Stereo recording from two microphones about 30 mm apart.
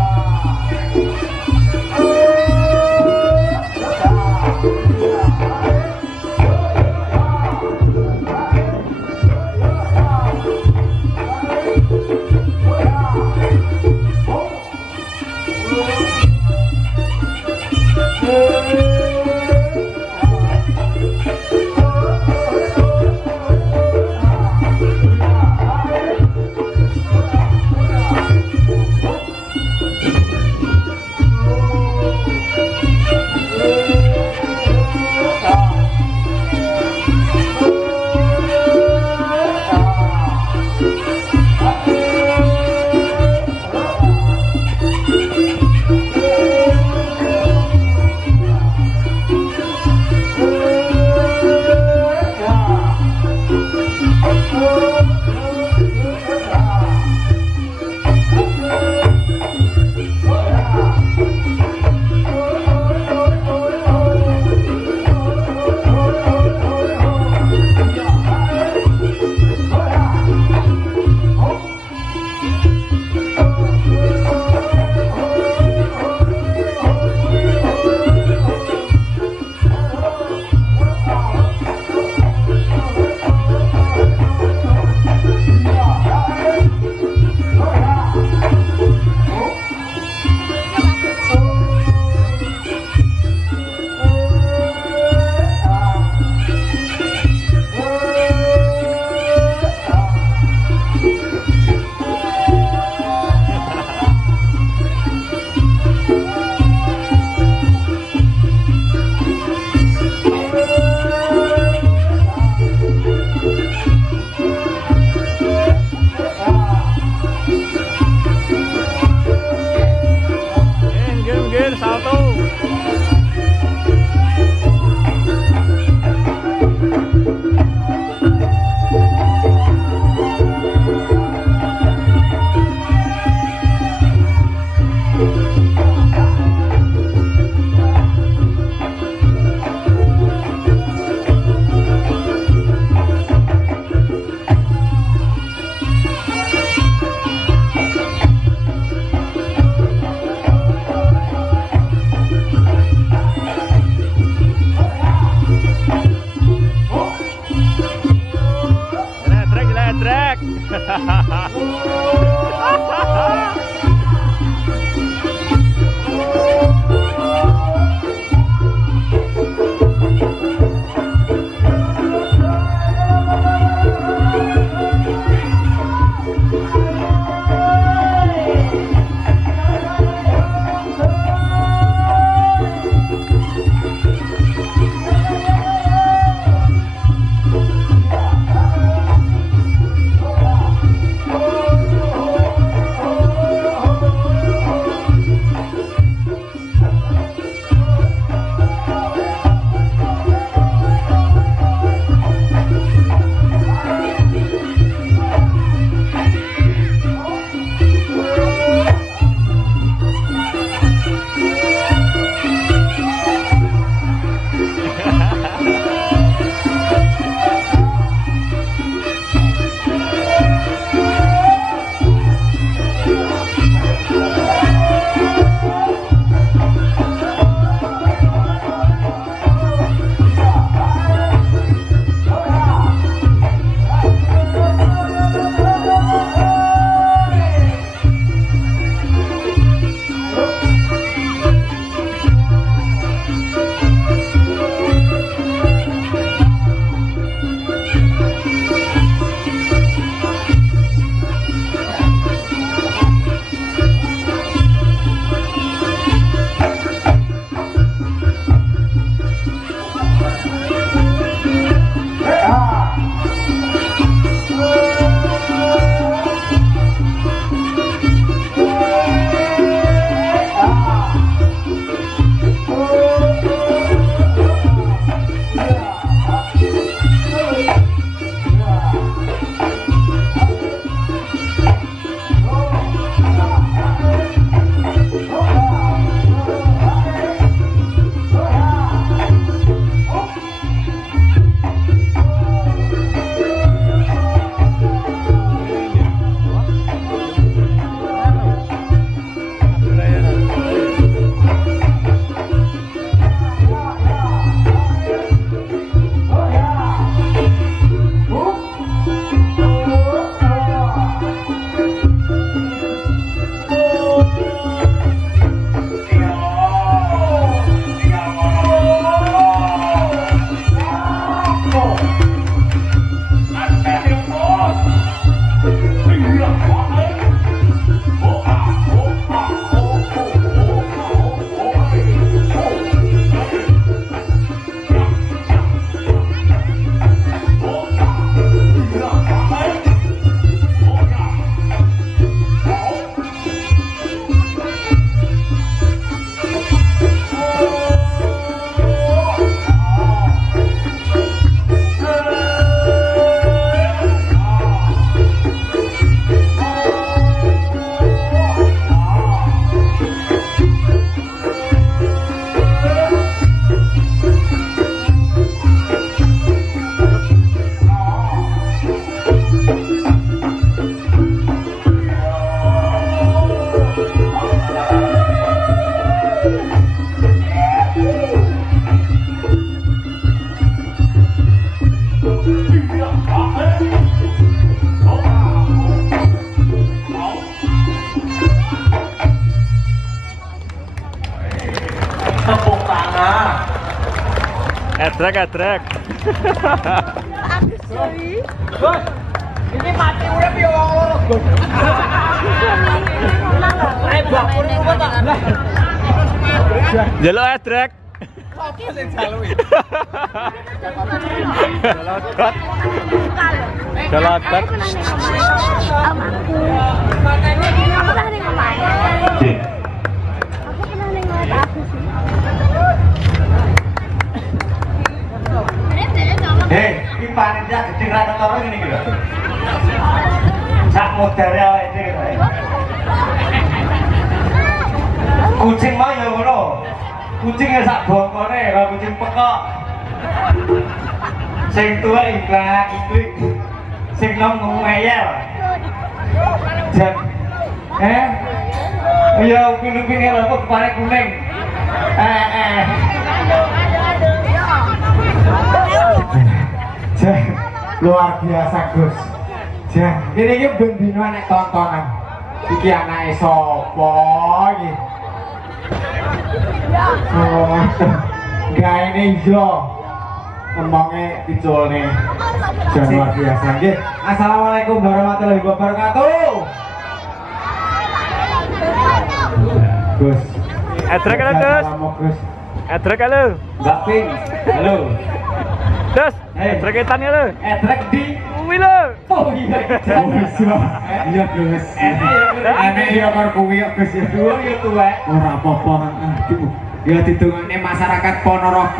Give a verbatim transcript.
É treco, é treco. Isso aí. Ini mati udah bilang loro. Eh, bakul itu tak. Jalo é trek. Apa sih jalui? Jalakat. Jalakat. Makanya gini aku pernah nih ngomong. Aku pernah nih ngomong aku sih. Hei, ini panitia gede rata toro gini gitu. Sak modalnya awake dhewe. Kucing mau ya ngono. Kucingnya sak bongkone karo kucing pekok. Sing tuwa ingklak iklik. Sing nom ngeyel. Jan. Eh? Ya upin-upine lho kok kepare kuning. Eh eh. Luar biasa Gus. Jan, ini iki bendino nek tontonan. Iki anake sapa iki? Oh, gaene yo. Ngomongnya dicolne. Jan luar biasa nggih. Assalamualaikum warahmatullahi wabarakatuh. Gus. Etrek halo Gus. Etrek halo. Mbak Ping. Halo. Terus, hey. Treketan ya lo? Eh, trek di kuwi lo. Oh iya, iya Gus. Aneh ya karo kuwi Gus ya. Dua ya tuwek. Ora apa-apa. Ya ditungane masyarakat Ponorogo.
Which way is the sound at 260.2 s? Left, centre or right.
Right.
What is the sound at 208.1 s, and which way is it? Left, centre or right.
Music, right.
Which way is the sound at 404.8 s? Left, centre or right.
Right.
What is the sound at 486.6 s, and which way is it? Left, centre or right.
A man's voice, centre.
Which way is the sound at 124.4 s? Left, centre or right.
Right.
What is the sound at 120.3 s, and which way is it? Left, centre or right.
Music, right.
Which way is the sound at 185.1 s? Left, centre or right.
Right.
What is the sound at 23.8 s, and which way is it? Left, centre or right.
Music, right.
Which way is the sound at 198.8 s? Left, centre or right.
Right.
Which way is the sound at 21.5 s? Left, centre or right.
Right.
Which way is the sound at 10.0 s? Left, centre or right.
Right.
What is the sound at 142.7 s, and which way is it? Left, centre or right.
Music, right.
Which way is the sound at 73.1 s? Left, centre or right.
Right.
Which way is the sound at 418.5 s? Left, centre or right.
Right.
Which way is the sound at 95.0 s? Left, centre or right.
Right.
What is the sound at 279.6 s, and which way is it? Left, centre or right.
Music, right.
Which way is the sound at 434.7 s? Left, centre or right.
Right.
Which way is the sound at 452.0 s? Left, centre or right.
Right.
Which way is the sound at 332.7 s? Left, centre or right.
Right.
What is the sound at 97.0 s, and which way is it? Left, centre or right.
Music, centre.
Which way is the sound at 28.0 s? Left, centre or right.
Right.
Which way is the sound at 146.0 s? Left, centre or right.
Right.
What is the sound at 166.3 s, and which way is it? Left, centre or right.
Music, right.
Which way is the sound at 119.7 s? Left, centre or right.
Right.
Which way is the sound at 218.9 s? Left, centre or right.
Right.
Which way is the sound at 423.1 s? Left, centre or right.
Centre.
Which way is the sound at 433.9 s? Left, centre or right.
Centre.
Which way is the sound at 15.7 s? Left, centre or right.
Right.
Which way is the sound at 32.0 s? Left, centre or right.
Right.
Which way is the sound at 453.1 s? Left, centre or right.
Right.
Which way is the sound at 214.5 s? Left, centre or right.
Centre.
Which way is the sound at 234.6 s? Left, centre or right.
Right.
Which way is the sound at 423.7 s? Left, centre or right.
Centre.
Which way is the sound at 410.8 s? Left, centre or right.
Right.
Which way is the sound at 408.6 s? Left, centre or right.
Centre.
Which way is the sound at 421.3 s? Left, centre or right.
Right.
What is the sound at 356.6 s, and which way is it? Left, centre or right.
Music, right.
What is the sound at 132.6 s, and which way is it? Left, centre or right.
Music, right.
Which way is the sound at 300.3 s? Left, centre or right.
Right.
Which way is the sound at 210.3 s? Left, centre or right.
Right.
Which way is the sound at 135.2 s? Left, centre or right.
Right.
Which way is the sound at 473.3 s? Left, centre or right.
Right.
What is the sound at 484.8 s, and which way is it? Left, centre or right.
Chatter, centre.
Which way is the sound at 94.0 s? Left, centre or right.
Right.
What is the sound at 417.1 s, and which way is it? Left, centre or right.
Speech, centre.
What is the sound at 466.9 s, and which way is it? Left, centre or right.
Speech, right.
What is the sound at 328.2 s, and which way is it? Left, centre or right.
Music, right.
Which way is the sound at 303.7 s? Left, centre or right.
Right.